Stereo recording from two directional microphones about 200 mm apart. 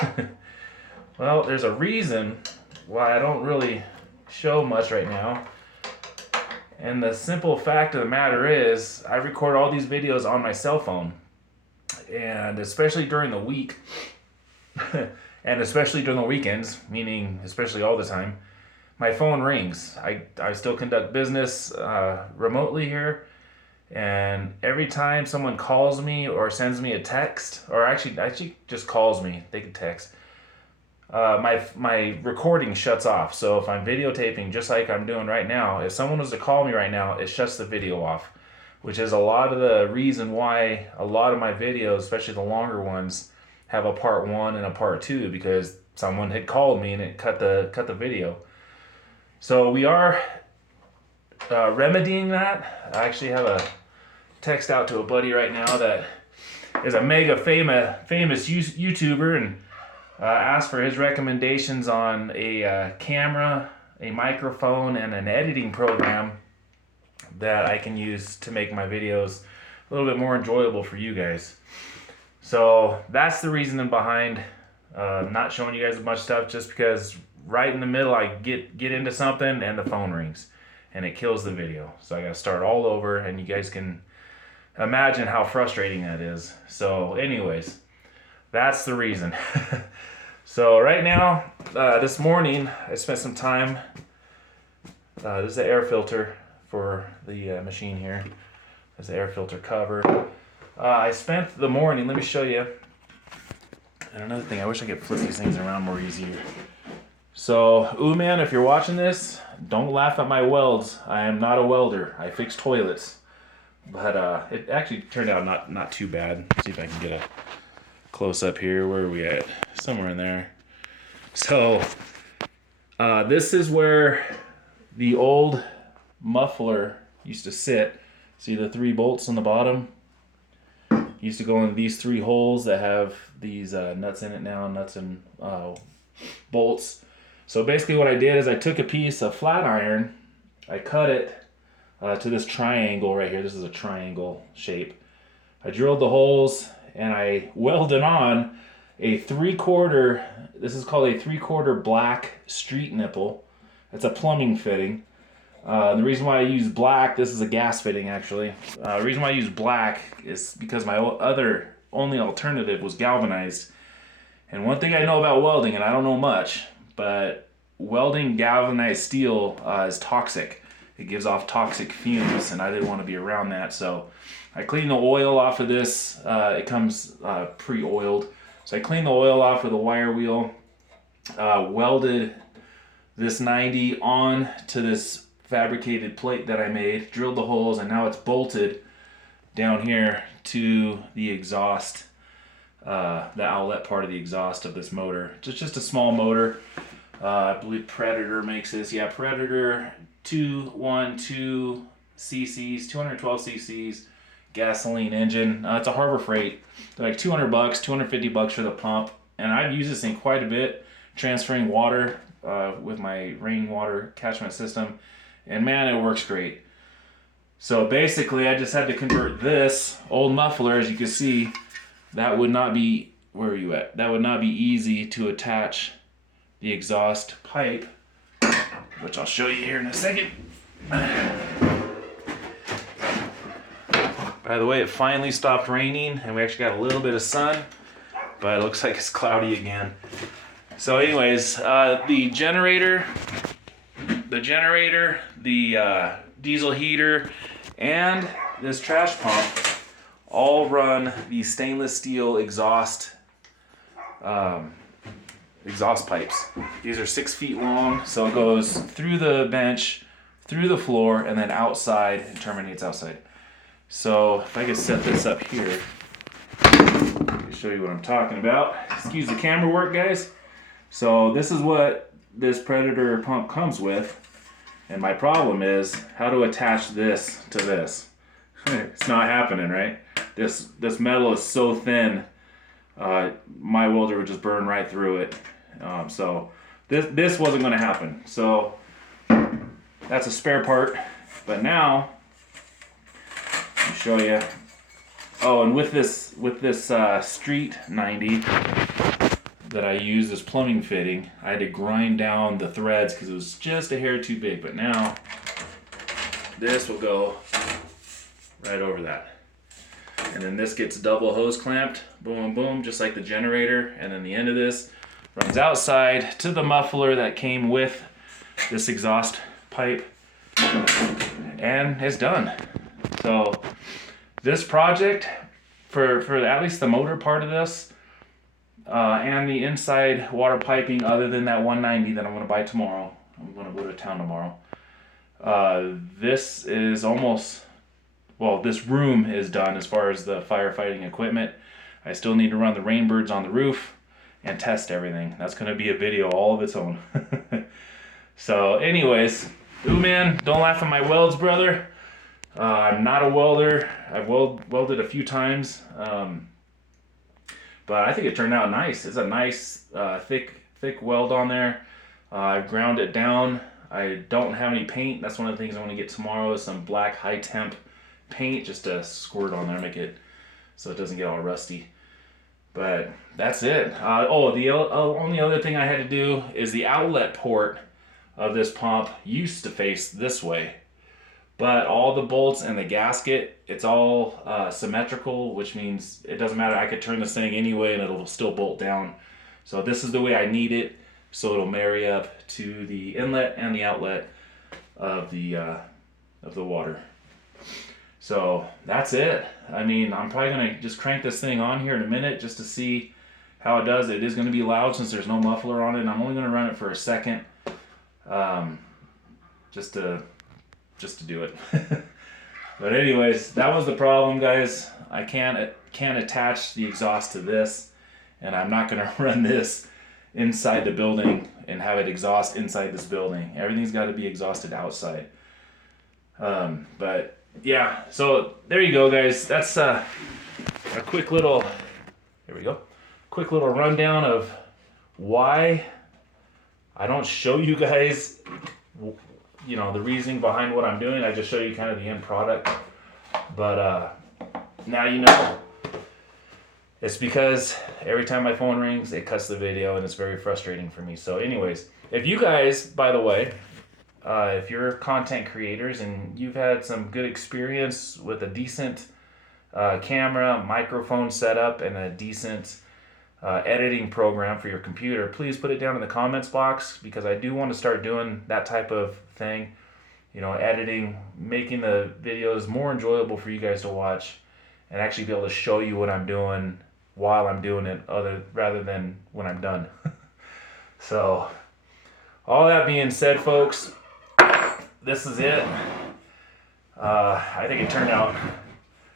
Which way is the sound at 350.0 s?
5° left (ahead or behind).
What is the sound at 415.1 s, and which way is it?
Speech, 25° right (ahead or behind).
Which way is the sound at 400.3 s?
20° right (ahead or behind).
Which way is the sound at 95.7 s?
15° left (ahead or behind).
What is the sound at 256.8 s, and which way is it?
Speech, 10° right (ahead or behind).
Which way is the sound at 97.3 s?
15° left (ahead or behind).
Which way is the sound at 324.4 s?
5° right (ahead or behind).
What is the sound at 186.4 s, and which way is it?
Speech, 20° right (ahead or behind).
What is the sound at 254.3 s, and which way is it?
Speech, 15° right (ahead or behind).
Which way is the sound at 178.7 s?
25° right (ahead or behind).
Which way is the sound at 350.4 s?
15° right (ahead or behind).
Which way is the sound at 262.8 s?
5° right (ahead or behind).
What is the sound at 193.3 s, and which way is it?
Speech, 35° right (ahead or behind).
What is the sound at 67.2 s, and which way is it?
Speech, 20° left (ahead or behind).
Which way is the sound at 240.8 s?
Centre (ahead or behind).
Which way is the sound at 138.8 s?
30° right (ahead or behind).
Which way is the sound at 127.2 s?
50° right (ahead or behind).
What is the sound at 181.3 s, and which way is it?
Speech, 20° right (ahead or behind).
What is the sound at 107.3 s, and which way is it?
Speech, 25° right (ahead or behind).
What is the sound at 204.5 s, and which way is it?
Speech, 30° right (ahead or behind).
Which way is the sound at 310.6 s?
50° right (ahead or behind).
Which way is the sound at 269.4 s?
10° right (ahead or behind).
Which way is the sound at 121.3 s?
60° right (ahead or behind).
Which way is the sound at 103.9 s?
5° right (ahead or behind).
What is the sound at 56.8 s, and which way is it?
Speech, 15° left (ahead or behind).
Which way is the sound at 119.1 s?
50° right (ahead or behind).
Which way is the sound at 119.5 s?
30° right (ahead or behind).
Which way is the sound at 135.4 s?
40° right (ahead or behind).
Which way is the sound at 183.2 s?
20° right (ahead or behind).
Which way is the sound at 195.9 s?
30° right (ahead or behind).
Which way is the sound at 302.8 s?
35° right (ahead or behind).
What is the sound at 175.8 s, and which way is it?
Speech, 25° right (ahead or behind).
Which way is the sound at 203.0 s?
25° right (ahead or behind).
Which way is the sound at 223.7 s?
35° right (ahead or behind).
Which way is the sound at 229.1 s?
10° right (ahead or behind).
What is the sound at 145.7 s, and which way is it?
Speech, 30° right (ahead or behind).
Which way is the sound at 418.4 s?
25° right (ahead or behind).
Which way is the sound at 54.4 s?
25° left (ahead or behind).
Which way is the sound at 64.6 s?
15° left (ahead or behind).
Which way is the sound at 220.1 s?
20° right (ahead or behind).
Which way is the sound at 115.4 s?
65° right (ahead or behind).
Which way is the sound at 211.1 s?
25° right (ahead or behind).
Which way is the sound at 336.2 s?
10° right (ahead or behind).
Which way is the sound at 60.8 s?
15° left (ahead or behind).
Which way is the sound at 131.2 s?
45° right (ahead or behind).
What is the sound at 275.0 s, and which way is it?
Speech, 5° right (ahead or behind).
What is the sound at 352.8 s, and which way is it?
Speech, 20° right (ahead or behind).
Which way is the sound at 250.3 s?
15° right (ahead or behind).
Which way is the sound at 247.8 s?
5° left (ahead or behind).